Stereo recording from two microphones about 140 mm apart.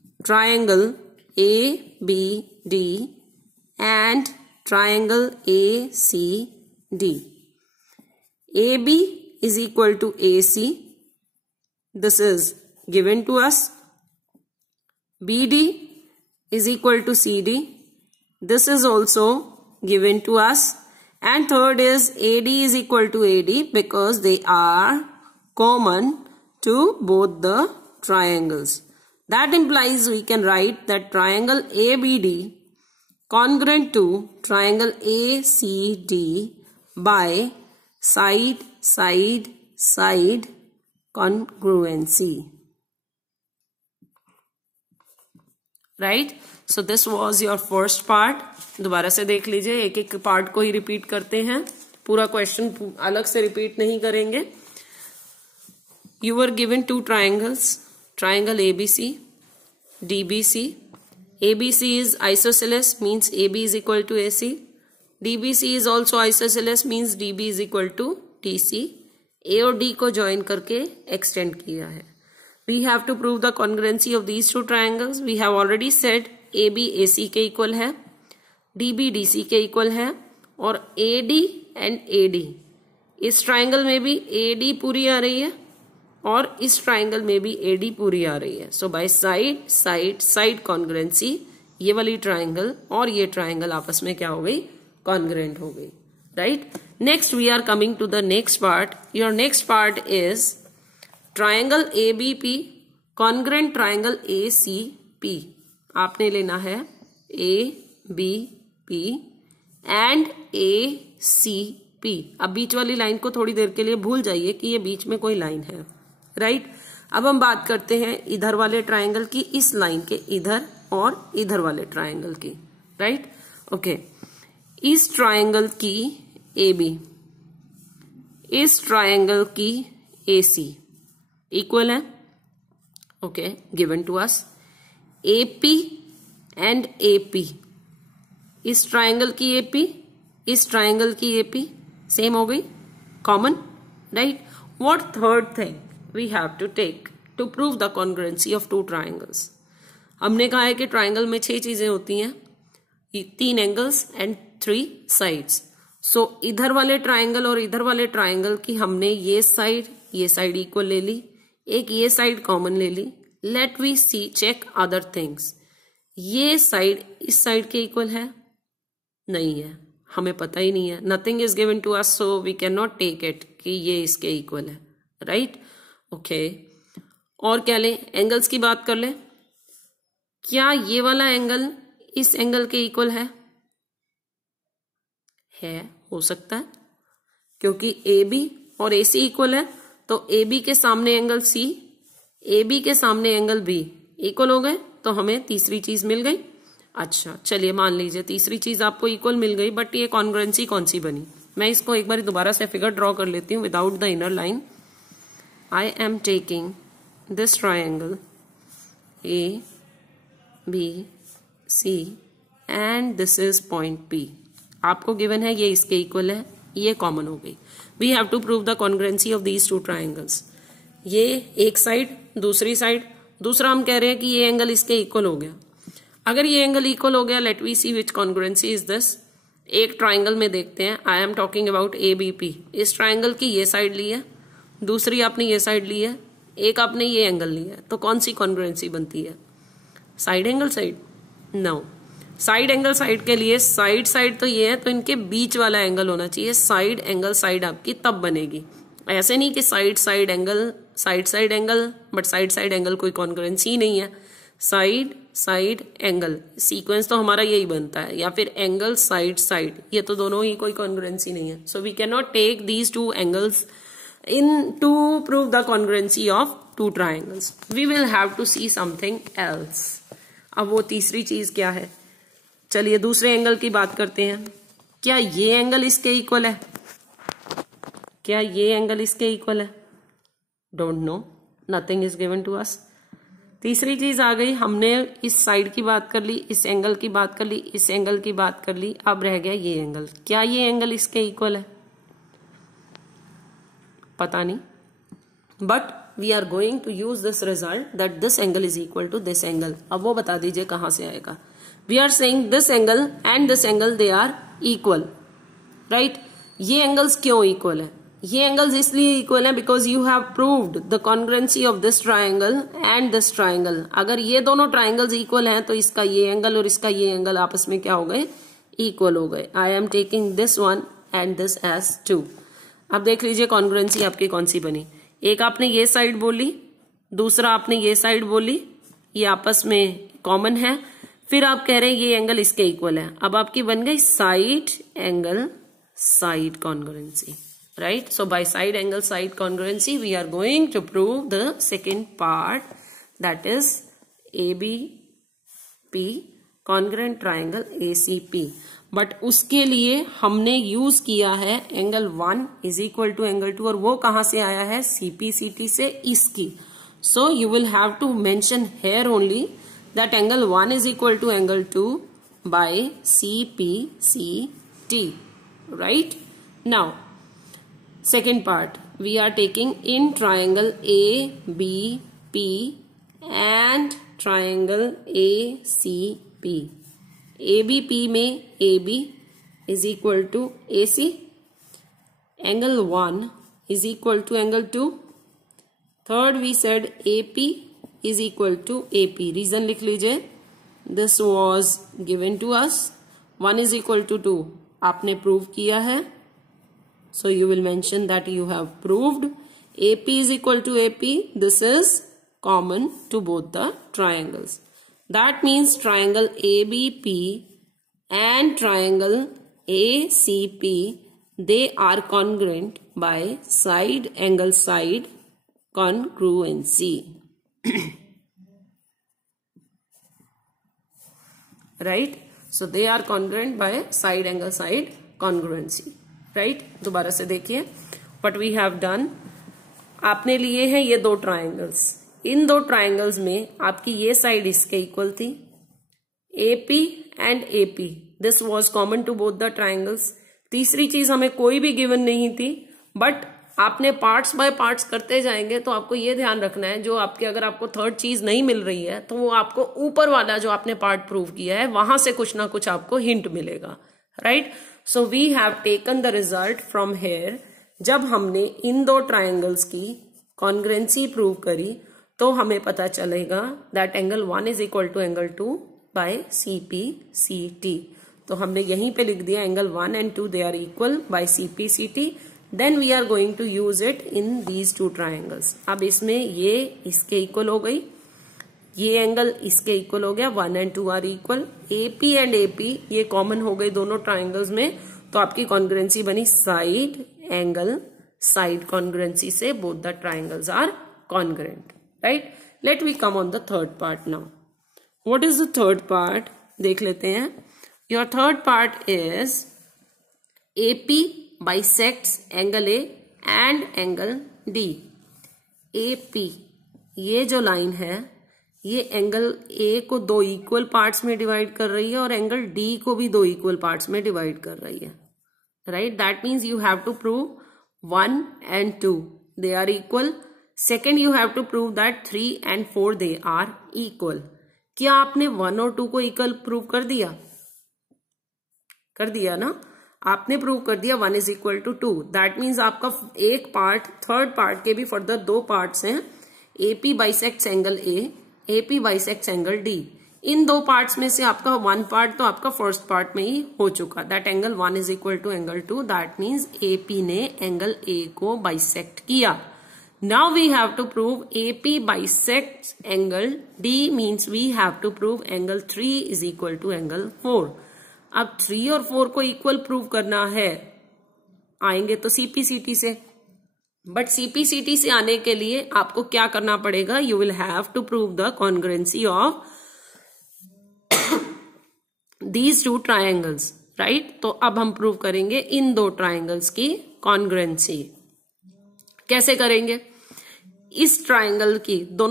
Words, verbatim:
triangle A B D and triangle A C D. A B is equal to A C. This is given to us. B D is equal to C D. This is also given to us. And third is A D is equal to A D because they are common to both the triangles. That implies we can write that triangle A B D congruent to triangle A C D by side, side, side congruency. Right? So this was your first part. दोबारा से देख लीजिए, एक एक part को ही repeat करते हैं, पूरा क्वेश्चन अलग से रिपीट नहीं करेंगे. You were given two triangles, triangle A B C, D B C. A B C is isosceles, means A B is equal to A C. D B C is also isosceles, means D B is equal to D C. A और D को join करके extend किया है. We have to prove the congruency of these two triangles. We have already said A B A C के equal है, D B D C के equal है और A D and A D. इस triangle में भी A D पूरी आ रही है और इस triangle में भी A D पूरी आ रही है. So by side, side, side congruency ये वाली triangle और ये triangle आपस में क्या हो गई? Congruent हो गई. Right? Next we are coming to the next part. Your next part is triangle A B P congruent triangle A C P. आपने लेना है A B P and A C P. अब बीच वाली लाइन को थोड़ी देर के लिए भूल जाइए कि ये बीच में कोई लाइन है. Right right? अब हम बात करते हैं इधर वाले ट्राइंगल की, इस लाइन के इधर और इधर वाले ट्राइंगल की. Right right? Okay okay. इस ट्राइंगल की A B, इस ट्राइंगल की A C इक्वल है. Okay, given to us. A P and A P, इस ट्राइंगल की A P, इस ट्राइंगल की A P सेम हो गई, common. Right. What third thing we have to take to prove the congruency of two triangles? हमने कहा है कि ट्राइंगल में छह चीजें होती हैं, तीन एंगल्स एंड थ्री साइड्स. सो इधर वाले ट्राइंगल और इधर वाले ट्राइंगल की हमने ये साइड ये साइड इक्वल ले ली, एक ये साइड कॉमन ले ली. Late we C check other things. ये साइड इस साइड के इक्वल है? नहीं है, हमें पता ही नहीं है. Nothing is given to us, so we can not take it कि ये इसके इक्वल है. राइट. ओके, और क्या लें? एंगल्स की बात कर ले. क्या ये वाला एंगल इस एंगल के इक्वल है? है, हो सकता है, क्योंकि ए बी और ए सी इक्वल है. तो ए बी के सामने एंगल सी, ए बी के सामने एंगल बी इक्वल हो गए, तो हमें तीसरी चीज मिल गई. अच्छा, चलिए मान लीजिए तीसरी चीज आपको इक्वल मिल गई, बट ये कॉन्ग्रुएंसी कौन सी बनी? मैं इसको एक बार दोबारा से फिगर ड्रॉ कर लेती हूँ without the inner line. I am taking this triangle A B C and this is point P. आपको गिवन है ये इसके इक्वल है, ये कॉमन हो गई. We have to prove the congruency of these two triangles. ये एक साइड, दूसरी साइड, दूसरा हम कह रहे हैं कि ये एंगल इसके इक्वल हो गया. अगर ये एंगल इक्वल हो गया, late we C which congruency is this. एक ट्राइंगल में देखते हैं. I am talking about A B P. इस ट्राइंगल की ये साइड ली है, दूसरी आपने ये साइड ली है, एक आपने ये एंगल लिया है, तो कौन सी कॉन्ग्रुएंसी बनती है? Side angle side? No. Side angle side के लिए साइड साइड तो ये है, तो इनके बीच वाला एंगल होना चाहिए. साइड एंगल साइड आपकी तब बनेगी. ऐसे नहीं कि side side angle side side angle, but side side angle कोई कॉन्ग्रुएंसी ही नहीं है. साइड साइड एंगल सीक्वेंस तो हमारा यही बनता है, या फिर एंगल साइड साइड, ये तो दोनों ही कोई कॉन्ग्रुएंसी नहीं है. So we can not take these two angles in to prove the congruency of two triangles. We will have to see something else. अब वो तीसरी चीज क्या है? चलिए दूसरे एंगल की बात करते हैं. क्या ये एंगल इसके इक्वल है? क्या ये एंगल इसके इक्वल है? Don't know, nothing is given to us. तीसरी चीज आ गई, हमने इस साइड की बात कर ली, इस एंगल की बात कर ली, इस एंगल की बात कर ली, अब रह गया ये एंगल. क्या ये एंगल इसके इक्वल है? पता नहीं, but we are going to use this result that this angle is equal to this angle. अब वो बता दीजिए कहां से आएगा। We are saying this angle and this angle they are equal, right. ये एंगल्स क्यों इक्वल है? ये एंगल्स इसलिए इक्वल है because you have proved the congruency of this triangle and this triangle. अगर ये दोनों ट्राइंगल्स इक्वल हैं तो इसका ये एंगल और इसका ये एंगल आपस में क्या हो गए? इक्वल हो गए। I am taking this one and this as to. अब देख लीजिए कॉन्ग्रुएंसी आपकी कौन सी बनी। एक आपने ये साइड बोली, दूसरा आपने ये साइड बोली, ये आपस में कॉमन है, फिर आप कह रहे हैं ये एंगल इसके इक्वल है। अब आपकी बन गई side angle side congruency, right. So by side angle side congruency we are going to prove the second part, that is A B P congruent triangle A C P. But उसके लिए हमने use किया है angle one is equal to angle two, और वो कहां से आया है? सीपीसीटी से इसकी। So you will have to mention here only that angle one is equal to angle two bye CPCT, right. Now second part, we are taking in triangle A B P and triangle A C P. A B P में A B is equal to A C, angle one is equal to angle two, third we said A P is equal to A P. Reason लिख लीजिए, this was given to us, one is equal to to आपने prove किया है, so you will mention that you have proved. A P is equal to A P, this is common to both the triangles. That means triangle A B P and triangle A C P, they are congruent by side angle side congruency. Right? So they are congruent by side angle side congruency. Right? दोबारा से देखिए what we have done. आपने लिए हैं ये दो triangles, इन दो triangles में आपकी ये साइड इसके इक्वल थी, AP and AP, this was common to both the triangles. तीसरी चीज हमें कोई भी गिवन नहीं थी, बट आपने पार्ट्स बाय पार्ट्स करते जाएंगे तो आपको ये ध्यान रखना है, जो आपके अगर आपको थर्ड चीज नहीं मिल रही है तो वो आपको ऊपर वाला जो आपने पार्ट प्रूव किया है वहां से कुछ ना कुछ आपको हिंट मिलेगा, right. So we have taken the result from here. जब हमने इन दो ट्राइंगल्स की कॉन्ग्रुएंसी प्रूव करी तो हमें पता चलेगा that angle one is equal to angle two bye C P C T. तो हमने यहीं पे लिख दिया angle one and to they are equal bye C P C T. Then we are going to use it in these two triangles. अब इसमें ये इसके इक्वल हो गई, ये एंगल इसके इक्वल हो गया, one and to are equal, AP and AP ये कॉमन हो गई दोनों ट्राइंगल्स में, तो आपकी कॉन्ग्रुएंसी बनी साइड एंगल साइड कॉन्ग्रुएंसी से both the triangles are congruent, right. Late we come on the third part now. What is the third part? देख लेते हैं। Your third part is AP bisects angle A and angle D. AP ये जो line है ये angle A को दो equal parts में डिवाइड कर रही है और एंगल डी को भी दो इक्वल पार्ट्स में डिवाइड कर रही है, right. That means you have to prove one and to they are equal. Second you have to prove that three and four they are equal. क्या आपने वन और टू को इक्वल प्रूव कर दिया? कर दिया ना, आपने प्रूव कर दिया one is equal to to. That means आपका एक पार्ट थर्ड पार्ट के भी फर्दर दो पार्ट्स हैं, AP bisects angle A, AP bisects angle D. इन दो पार्ट्स में से आपका वन पार्ट तो आपका फर्स्ट पार्ट में ही हो चुका, that angle one is equal to angle two. That means AP ने एंगल ए को बाइसेक्ट किया। Now we have to prove A P bisects angle D, means we have to prove angle three is equal to angle four. अब three और four को equal prove करना है, आएंगे तो सीपीसीटी से, बट सीपीसीटी से आने के लिए आपको क्या करना पड़ेगा? You will have to prove the congruency of these two triangles, right. तो अब हम प्रूव करेंगे इन दो ट्राइंगल्स की कॉन्ग्रुएंसी। कैसे करेंगे? इस ट्राइंगल की दोनों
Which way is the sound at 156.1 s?
15° right (ahead or behind).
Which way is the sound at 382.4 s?
35° right (ahead or behind).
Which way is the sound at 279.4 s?
35° right (ahead or behind).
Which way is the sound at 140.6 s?
10° right (ahead or behind).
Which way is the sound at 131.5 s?
10° right (ahead or behind).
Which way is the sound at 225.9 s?
Centre (ahead or behind).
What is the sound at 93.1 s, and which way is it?
A woman's voice, 5° right (ahead or behind).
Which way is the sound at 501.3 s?
15° right (ahead or behind).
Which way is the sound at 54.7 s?
Centre (ahead or behind).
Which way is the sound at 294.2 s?
30° right (ahead or behind).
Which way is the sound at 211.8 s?
10° right (ahead or behind).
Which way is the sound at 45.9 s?
10° right (ahead or behind).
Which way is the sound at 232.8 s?
5° right (ahead or behind).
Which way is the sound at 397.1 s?
35° right (ahead or behind).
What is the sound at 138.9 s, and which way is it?
A woman's voice, 10° right (ahead or behind).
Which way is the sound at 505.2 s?
20° right (ahead or behind).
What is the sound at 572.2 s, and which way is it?
A woman's voice, 15° right (ahead or behind).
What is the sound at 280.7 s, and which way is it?
A woman's voice, 35° right (ahead or behind).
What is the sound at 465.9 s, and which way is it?
A woman's voice, 15° right (ahead or behind).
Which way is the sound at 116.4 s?
15° right (ahead or behind).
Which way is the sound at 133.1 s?
5° right (ahead or behind).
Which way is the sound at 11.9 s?
20° right (ahead or behind).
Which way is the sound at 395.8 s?
35° right (ahead or behind).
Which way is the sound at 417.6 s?
20° right (ahead or behind).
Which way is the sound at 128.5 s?
10° right (ahead or behind).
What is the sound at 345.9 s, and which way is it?
A woman's voice, 15° right (ahead or behind).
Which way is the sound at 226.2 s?
Centre (ahead or behind).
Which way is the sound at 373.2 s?
35° right (ahead or behind).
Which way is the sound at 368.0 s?
30° right (ahead or behind).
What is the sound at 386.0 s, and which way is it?
Speech, 40° right (ahead or behind).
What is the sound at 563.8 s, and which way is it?
A woman's voice, 10° right (ahead or behind).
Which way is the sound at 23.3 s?
20° right (ahead or behind).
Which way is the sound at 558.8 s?
15° right (ahead or behind).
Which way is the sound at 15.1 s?
25° right (ahead or behind).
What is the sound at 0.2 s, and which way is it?
A woman's voice, 25° right (ahead or behind).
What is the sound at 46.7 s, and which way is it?
A woman's voice, 5° right (ahead or behind).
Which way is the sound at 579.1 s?
10° right (ahead or behind).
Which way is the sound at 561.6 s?
15° right (ahead or behind).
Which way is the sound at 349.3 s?
35° right (ahead or behind).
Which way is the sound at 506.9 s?
15° right (ahead or behind).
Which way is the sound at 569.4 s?
15° right (ahead or behind).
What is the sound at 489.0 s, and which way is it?
Speech, 10° right (ahead or behind).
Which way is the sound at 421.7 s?
15° right (ahead or behind).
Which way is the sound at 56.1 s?
Centre (ahead or behind).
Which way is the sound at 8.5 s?
25° right (ahead or behind).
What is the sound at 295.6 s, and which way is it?
Speech, 25° right (ahead or behind).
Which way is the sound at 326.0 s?
10° right (ahead or behind).